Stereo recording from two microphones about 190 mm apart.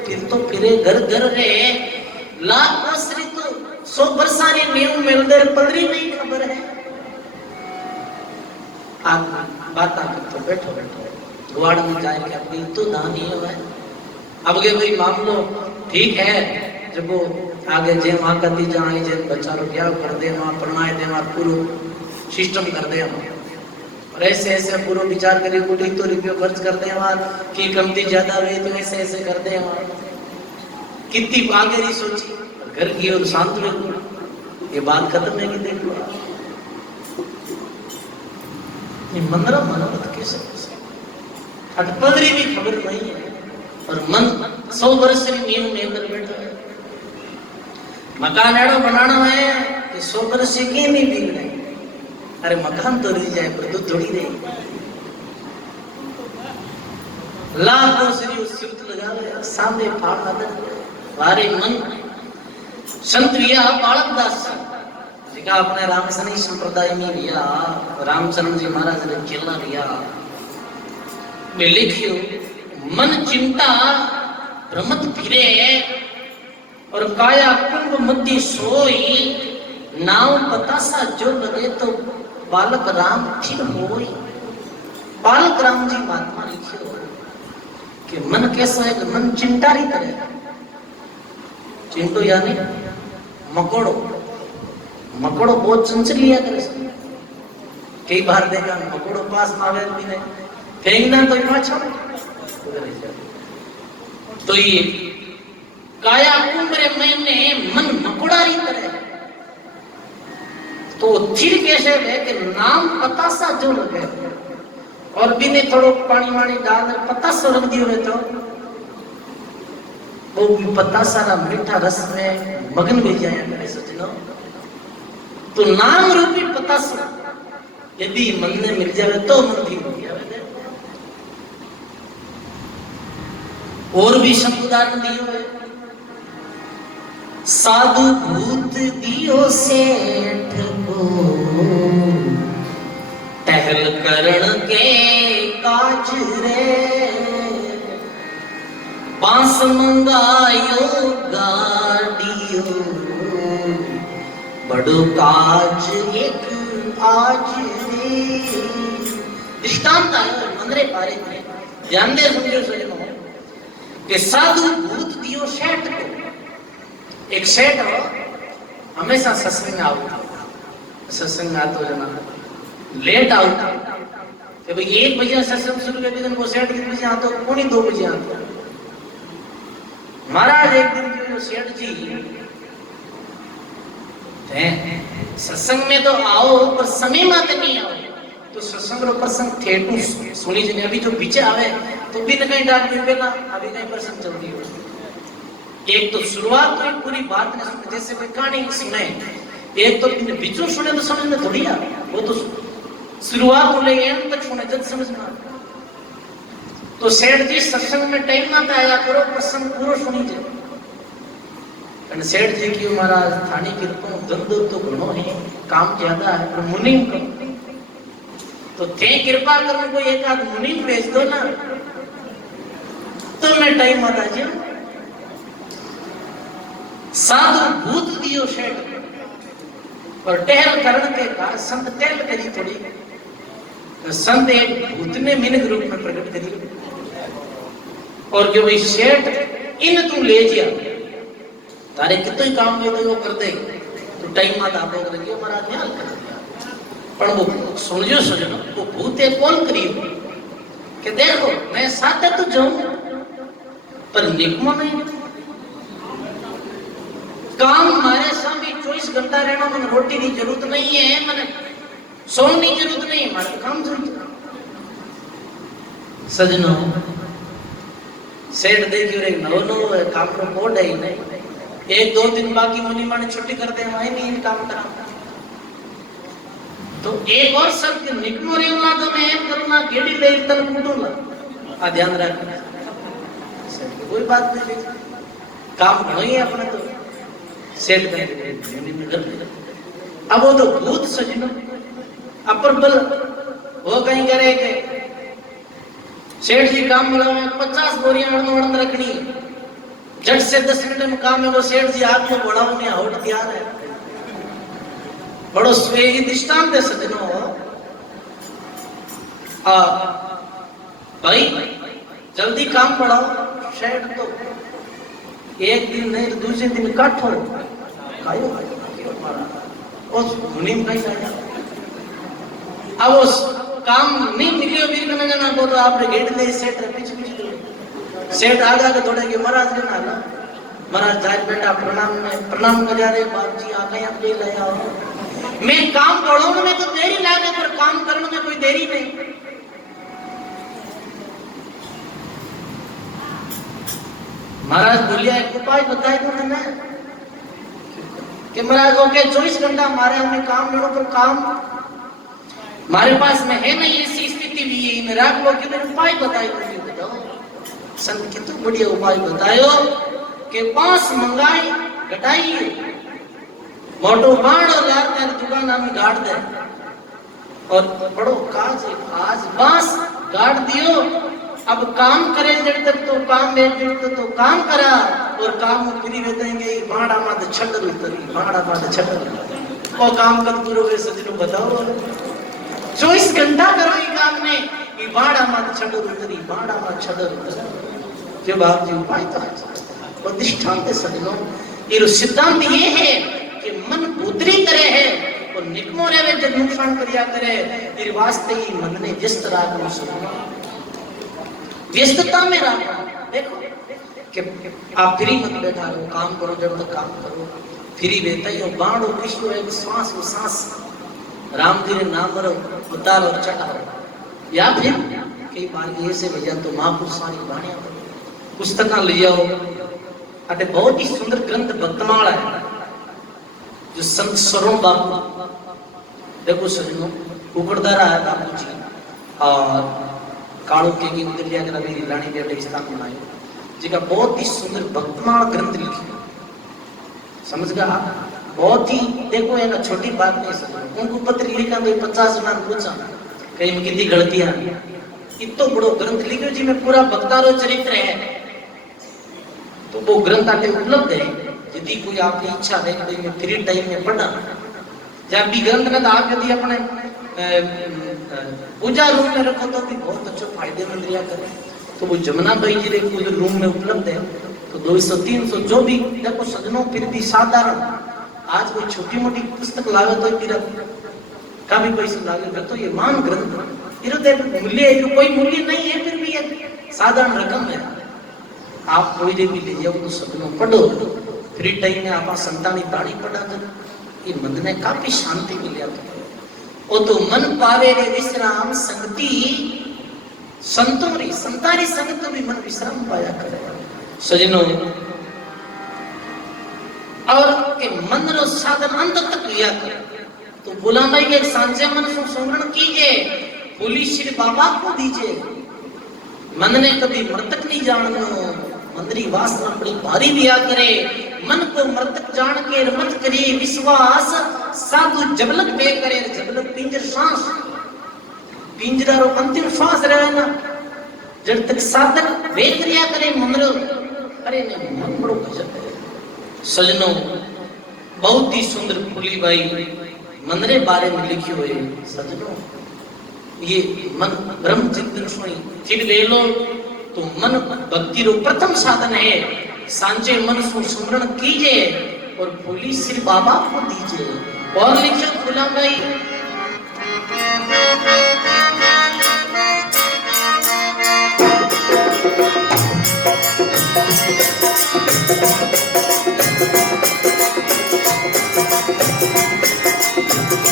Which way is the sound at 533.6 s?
55° right (ahead or behind).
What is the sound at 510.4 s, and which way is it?
A man's voice, 60° right (ahead or behind).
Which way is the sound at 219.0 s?
60° right (ahead or behind).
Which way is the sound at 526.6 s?
60° right (ahead or behind).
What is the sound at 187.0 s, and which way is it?
A man's voice, 55° right (ahead or behind).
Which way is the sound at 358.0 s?
60° right (ahead or behind).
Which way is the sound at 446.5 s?
60° right (ahead or behind).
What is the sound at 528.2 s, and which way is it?
A woman's voice, 55° right (ahead or behind).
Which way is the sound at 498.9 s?
60° right (ahead or behind).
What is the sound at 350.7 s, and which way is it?
A man's voice, 55° right (ahead or behind).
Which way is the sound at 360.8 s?
60° right (ahead or behind).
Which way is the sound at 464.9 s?
55° right (ahead or behind).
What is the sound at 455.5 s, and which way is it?
A man's voice, 55° right (ahead or behind).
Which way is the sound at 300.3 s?
60° right (ahead or behind).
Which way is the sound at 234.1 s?
55° right (ahead or behind).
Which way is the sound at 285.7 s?
55° right (ahead or behind).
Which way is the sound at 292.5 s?
55° right (ahead or behind).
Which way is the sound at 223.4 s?
55° right (ahead or behind).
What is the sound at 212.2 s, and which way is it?
A woman's voice, 55° right (ahead or behind).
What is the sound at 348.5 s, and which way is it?
Speech, 55° right (ahead or behind).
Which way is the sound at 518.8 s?
55° right (ahead or behind).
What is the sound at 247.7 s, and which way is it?
A man's voice, 60° right (ahead or behind).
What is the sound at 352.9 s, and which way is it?
A man's voice, 55° right (ahead or behind).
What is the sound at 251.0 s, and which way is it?
A man's voice, 55° right (ahead or behind).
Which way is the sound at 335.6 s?
60° right (ahead or behind).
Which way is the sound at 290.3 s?
55° right (ahead or behind).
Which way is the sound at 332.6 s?
55° right (ahead or behind).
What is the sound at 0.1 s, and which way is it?
A man's voice, 55° right (ahead or behind).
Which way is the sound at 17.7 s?
55° right (ahead or behind).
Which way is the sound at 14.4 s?
55° right (ahead or behind).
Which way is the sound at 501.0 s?
55° right (ahead or behind).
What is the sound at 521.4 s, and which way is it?
A woman's voice, 60° right (ahead or behind).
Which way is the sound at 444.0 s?
55° right (ahead or behind).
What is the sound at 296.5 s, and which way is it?
A man's voice, 55° right (ahead or behind).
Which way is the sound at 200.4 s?
55° right (ahead or behind).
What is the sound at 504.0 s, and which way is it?
A man's voice, 55° right (ahead or behind).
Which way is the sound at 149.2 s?
55° right (ahead or behind).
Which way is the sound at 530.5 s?
55° right (ahead or behind).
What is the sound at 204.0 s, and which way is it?
A man's voice, 55° right (ahead or behind).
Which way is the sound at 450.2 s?
55° right (ahead or behind).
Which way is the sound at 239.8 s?
55° right (ahead or behind).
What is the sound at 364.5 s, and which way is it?
A man's voice, 55° right (ahead or behind).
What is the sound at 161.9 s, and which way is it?
Music, 60° right (ahead or behind).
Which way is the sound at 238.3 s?
5° left (ahead or behind).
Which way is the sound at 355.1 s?
55° right (ahead or behind).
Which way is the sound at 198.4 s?
55° right (ahead or behind).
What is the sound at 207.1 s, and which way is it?
A man's voice, 55° right (ahead or behind).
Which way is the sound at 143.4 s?
60° right (ahead or behind).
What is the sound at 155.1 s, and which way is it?
Music, 55° right (ahead or behind).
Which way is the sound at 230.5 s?
55° right (ahead or behind).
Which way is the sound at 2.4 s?
55° right (ahead or behind).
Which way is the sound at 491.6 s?
60° right (ahead or behind).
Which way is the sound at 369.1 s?
55° right (ahead or behind).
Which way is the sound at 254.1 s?
55° right (ahead or behind).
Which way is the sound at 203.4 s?
5° left (ahead or behind).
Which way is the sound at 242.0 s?
60° right (ahead or behind).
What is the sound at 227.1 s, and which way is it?
A woman's voice, 55° right (ahead or behind).